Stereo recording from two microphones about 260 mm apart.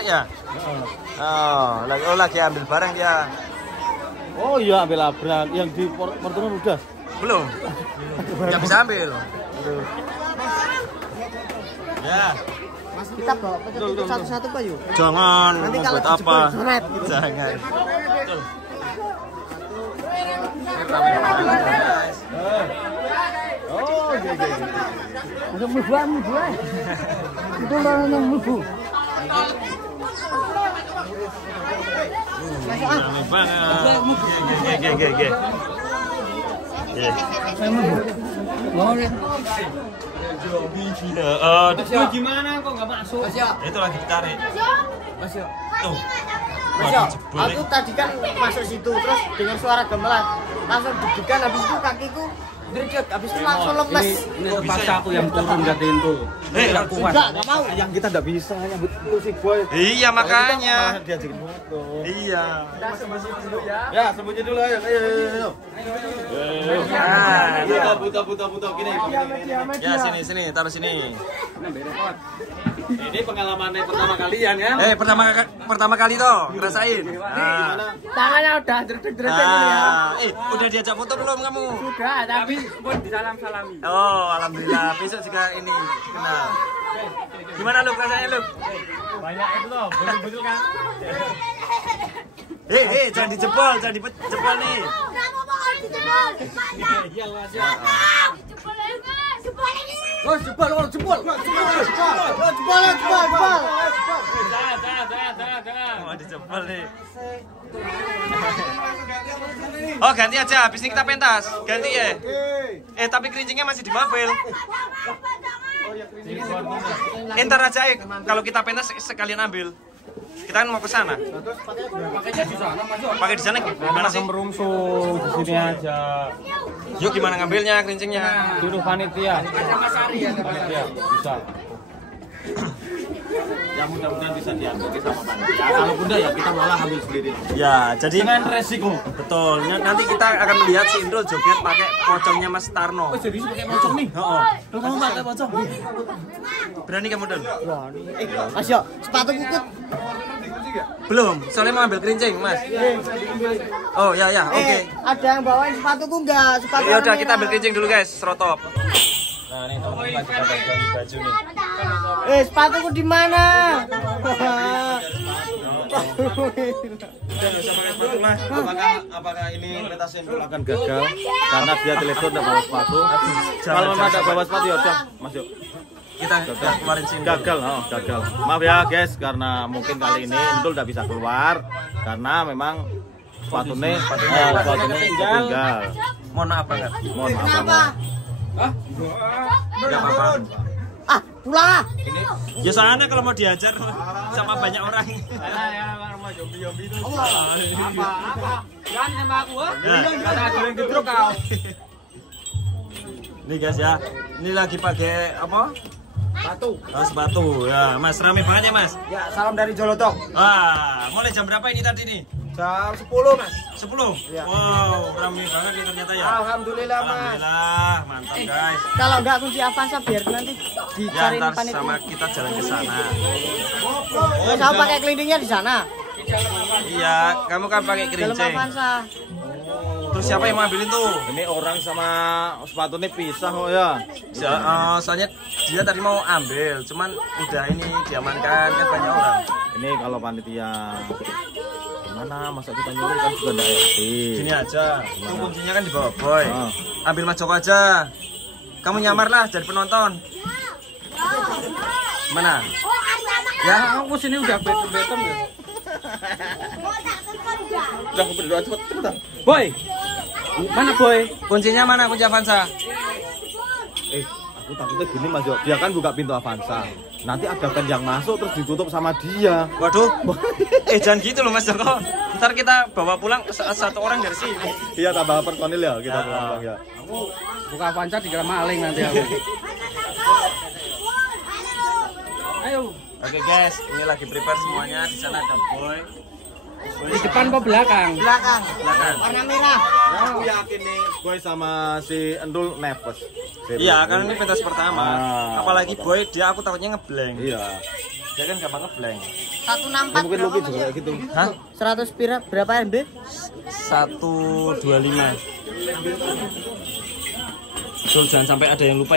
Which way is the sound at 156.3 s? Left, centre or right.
Centre.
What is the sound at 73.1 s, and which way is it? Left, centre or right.
A man's voice, right.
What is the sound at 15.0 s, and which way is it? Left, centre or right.
Speech, centre.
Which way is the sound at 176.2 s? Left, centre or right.
Centre.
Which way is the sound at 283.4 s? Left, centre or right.
Centre.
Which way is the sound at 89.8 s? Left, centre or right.
Centre.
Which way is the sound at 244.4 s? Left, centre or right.
Centre.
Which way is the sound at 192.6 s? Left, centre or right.
Centre.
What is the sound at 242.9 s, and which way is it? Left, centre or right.
Speech, centre.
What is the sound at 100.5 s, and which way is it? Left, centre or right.
Music, centre.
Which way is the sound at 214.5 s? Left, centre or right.
Centre.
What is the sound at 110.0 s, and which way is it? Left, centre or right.
A man's voice, centre.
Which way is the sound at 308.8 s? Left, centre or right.
Left.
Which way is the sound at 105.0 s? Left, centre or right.
Centre.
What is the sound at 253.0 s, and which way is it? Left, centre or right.
Speech, centre.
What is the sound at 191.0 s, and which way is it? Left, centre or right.
Speech, centre.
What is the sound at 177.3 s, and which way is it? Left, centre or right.
Speech, centre.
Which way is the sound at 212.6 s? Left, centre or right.
Centre.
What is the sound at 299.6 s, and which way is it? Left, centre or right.
A woman's voice, centre.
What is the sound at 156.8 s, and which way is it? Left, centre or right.
Speech, centre.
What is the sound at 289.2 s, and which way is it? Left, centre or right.
Speech, left.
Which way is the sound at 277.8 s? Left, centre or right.
Centre.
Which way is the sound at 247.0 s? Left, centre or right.
Centre.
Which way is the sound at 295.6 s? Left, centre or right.
Centre.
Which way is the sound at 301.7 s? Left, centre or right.
Centre.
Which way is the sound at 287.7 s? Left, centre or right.
Right.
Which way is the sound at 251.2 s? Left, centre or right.
Centre.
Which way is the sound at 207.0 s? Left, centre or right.
Right.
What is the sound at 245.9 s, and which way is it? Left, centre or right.
Speech, centre.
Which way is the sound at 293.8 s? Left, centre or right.
Centre.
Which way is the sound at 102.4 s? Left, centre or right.
Centre.